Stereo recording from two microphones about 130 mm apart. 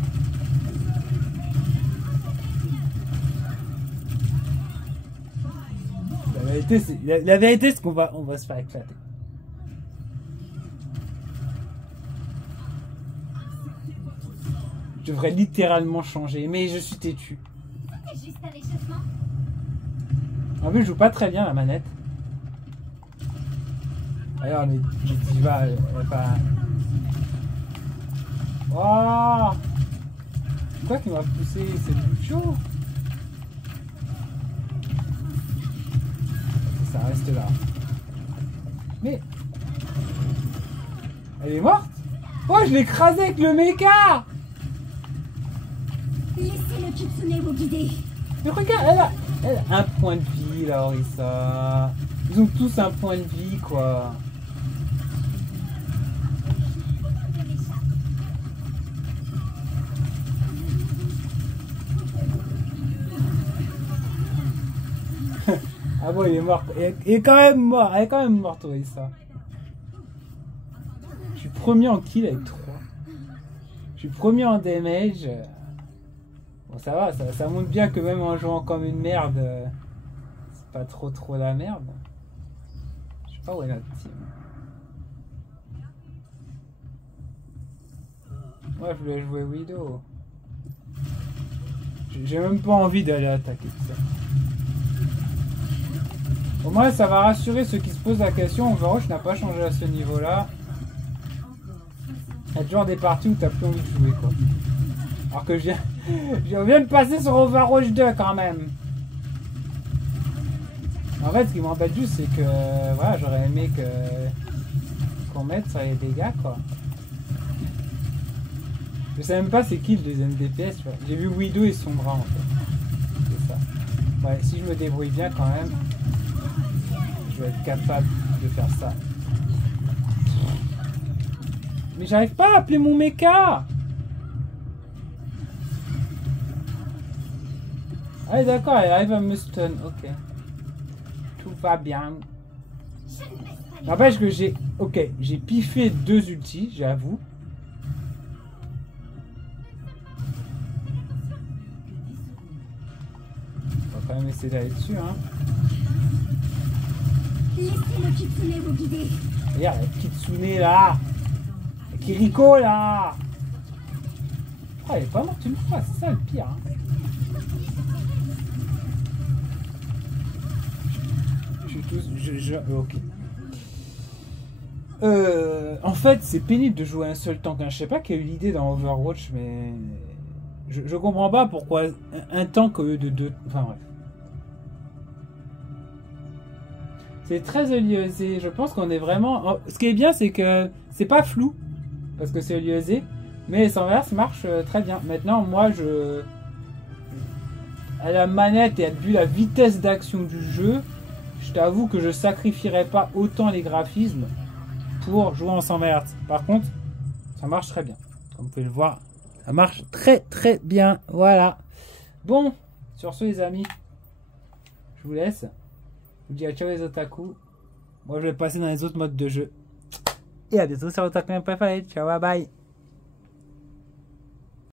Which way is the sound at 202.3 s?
55° right (ahead or behind).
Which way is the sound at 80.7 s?
50° right (ahead or behind).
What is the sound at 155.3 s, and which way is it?
Vehicle, 5° left (ahead or behind).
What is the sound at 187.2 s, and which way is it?
Speech, 60° right (ahead or behind).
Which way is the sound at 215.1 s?
55° right (ahead or behind).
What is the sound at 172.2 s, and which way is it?
Speech, 75° right (ahead or behind).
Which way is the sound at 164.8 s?
55° right (ahead or behind).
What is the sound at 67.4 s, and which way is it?
Speech, 70° right (ahead or behind).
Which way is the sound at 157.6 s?
5° left (ahead or behind).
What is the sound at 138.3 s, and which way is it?
Speech, 55° right (ahead or behind).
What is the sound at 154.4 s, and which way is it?
Speech, 50° right (ahead or behind).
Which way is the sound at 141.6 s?
55° right (ahead or behind).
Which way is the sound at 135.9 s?
5° left (ahead or behind).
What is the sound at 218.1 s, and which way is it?
A man's voice, 65° right (ahead or behind).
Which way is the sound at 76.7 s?
55° right (ahead or behind).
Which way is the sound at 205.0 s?
50° right (ahead or behind).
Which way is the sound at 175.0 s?
45° right (ahead or behind).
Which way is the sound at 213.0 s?
50° right (ahead or behind).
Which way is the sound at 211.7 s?
55° right (ahead or behind).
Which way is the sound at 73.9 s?
50° right (ahead or behind).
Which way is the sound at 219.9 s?
55° right (ahead or behind).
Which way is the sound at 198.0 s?
55° right (ahead or behind).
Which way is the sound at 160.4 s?
55° right (ahead or behind).